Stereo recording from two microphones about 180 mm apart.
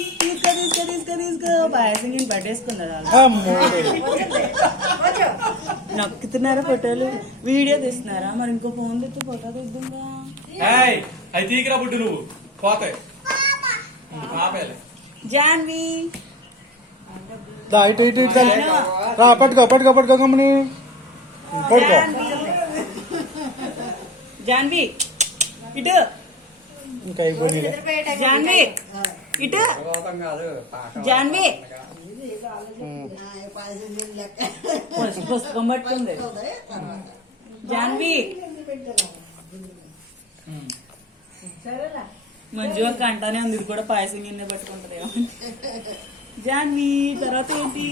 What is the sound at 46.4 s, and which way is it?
A woman's voice, 40° right (ahead or behind).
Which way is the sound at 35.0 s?
40° right (ahead or behind).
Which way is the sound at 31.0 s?
45° right (ahead or behind).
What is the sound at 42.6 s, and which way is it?
A woman's voice, 40° right (ahead or behind).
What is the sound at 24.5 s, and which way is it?
Cutlery, 40° right (ahead or behind).